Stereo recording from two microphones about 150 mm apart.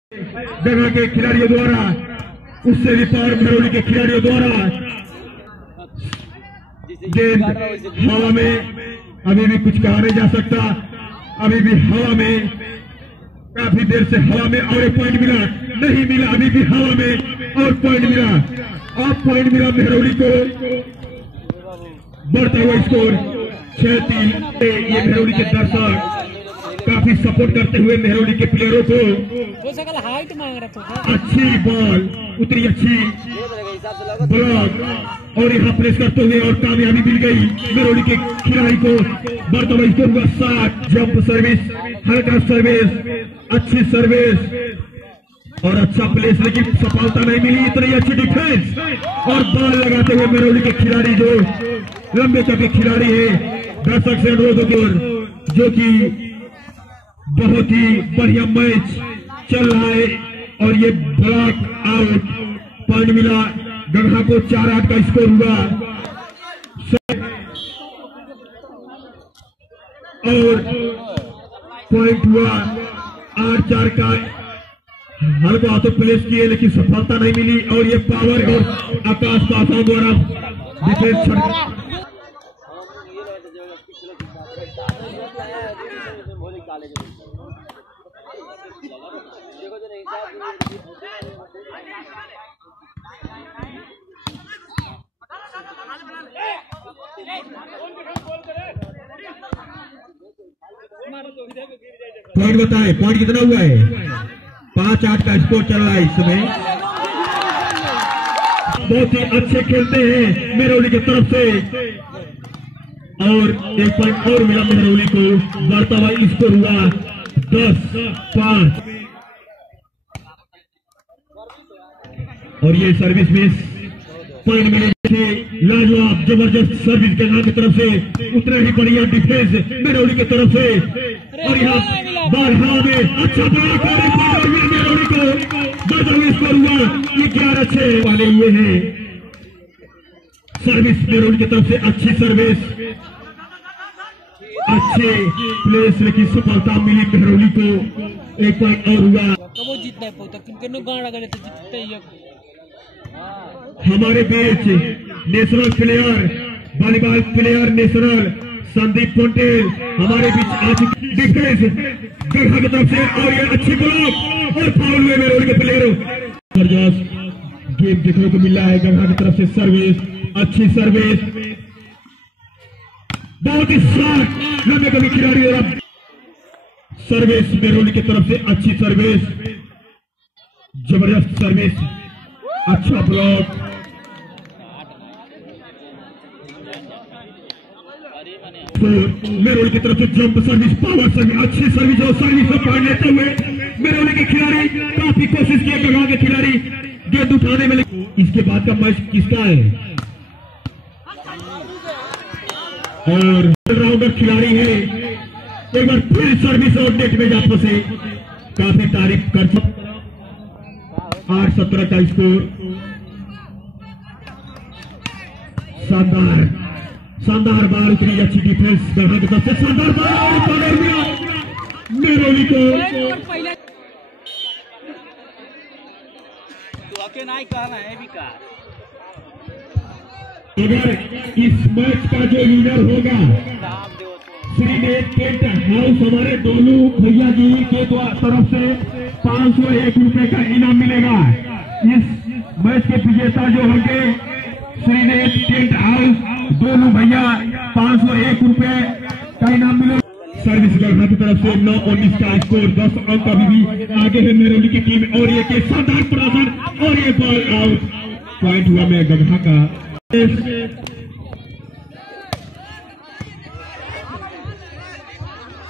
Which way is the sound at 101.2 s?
90° left.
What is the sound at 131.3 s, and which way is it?
Speech, 90° left.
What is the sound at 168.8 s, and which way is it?
A man's voice, 25° right (ahead or behind).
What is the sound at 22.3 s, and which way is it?
A man's voice, 20° right (ahead or behind).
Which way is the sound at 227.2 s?
90° left.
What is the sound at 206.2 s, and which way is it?
A man's voice, 20° right (ahead or behind).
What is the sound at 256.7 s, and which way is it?
A man's voice, 15° left (ahead or behind).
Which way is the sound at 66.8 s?
25° right (ahead or behind).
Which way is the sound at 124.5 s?
15° right (ahead or behind).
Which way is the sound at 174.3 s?
5° right (ahead or behind).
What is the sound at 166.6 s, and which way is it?
Speech, 40° right (ahead or behind).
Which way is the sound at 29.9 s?
60° left (ahead or behind).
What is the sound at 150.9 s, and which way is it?
Speech, 90° left.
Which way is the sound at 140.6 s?
15° right (ahead or behind).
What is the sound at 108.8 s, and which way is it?
A man's voice, 20° right (ahead or behind).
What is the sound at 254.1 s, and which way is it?
Music, 25° right (ahead or behind).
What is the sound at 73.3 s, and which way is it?
A man's voice, 20° right (ahead or behind).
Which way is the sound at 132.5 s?
25° right (ahead or behind).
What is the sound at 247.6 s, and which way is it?
A man's voice, 15° right (ahead or behind).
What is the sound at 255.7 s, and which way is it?
Music, 25° right (ahead or behind).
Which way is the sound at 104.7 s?
20° right (ahead or behind).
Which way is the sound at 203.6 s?
25° right (ahead or behind).